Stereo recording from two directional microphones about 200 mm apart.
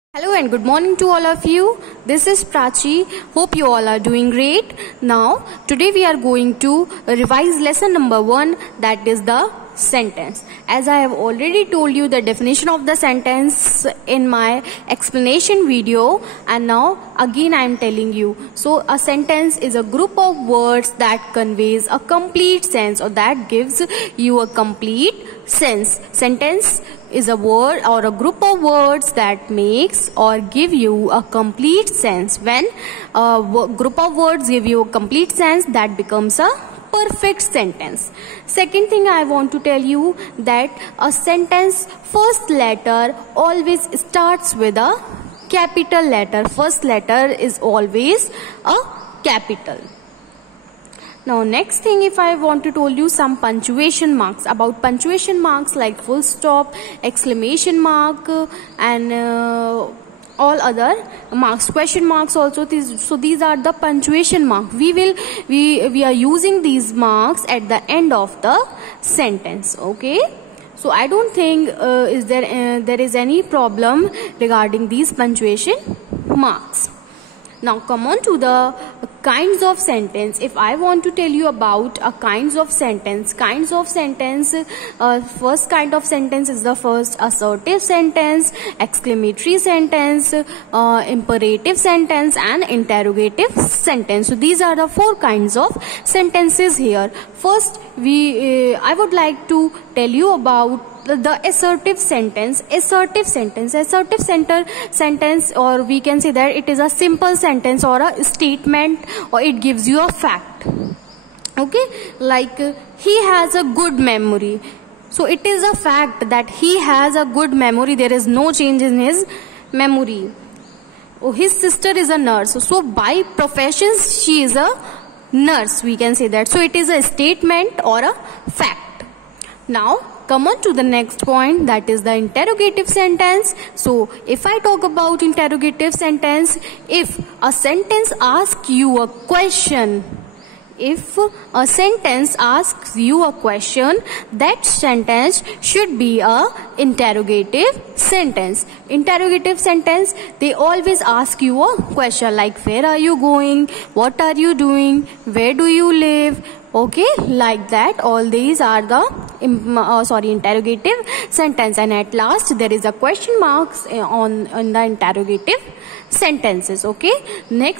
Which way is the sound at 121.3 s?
55° right (ahead or behind).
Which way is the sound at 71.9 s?
50° right (ahead or behind).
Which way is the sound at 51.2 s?
45° right (ahead or behind).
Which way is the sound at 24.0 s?
50° right (ahead or behind).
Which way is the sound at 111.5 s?
50° right (ahead or behind).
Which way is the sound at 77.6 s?
55° right (ahead or behind).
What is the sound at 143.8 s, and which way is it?
A woman's voice, 55° right (ahead or behind).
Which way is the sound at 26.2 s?
55° right (ahead or behind).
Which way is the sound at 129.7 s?
50° right (ahead or behind).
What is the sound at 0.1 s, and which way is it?
Speech, 55° right (ahead or behind).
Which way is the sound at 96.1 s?
55° right (ahead or behind).